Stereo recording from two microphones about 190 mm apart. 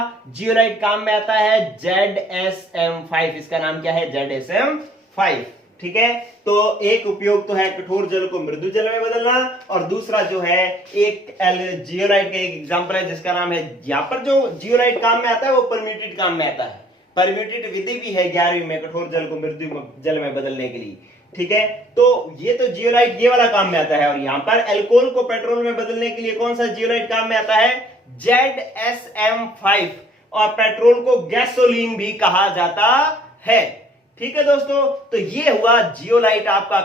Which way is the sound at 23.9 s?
5° left (ahead or behind).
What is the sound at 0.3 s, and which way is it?
Speech, 5° right (ahead or behind).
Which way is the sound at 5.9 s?
15° left (ahead or behind).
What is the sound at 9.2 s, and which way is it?
Speech, 20° left (ahead or behind).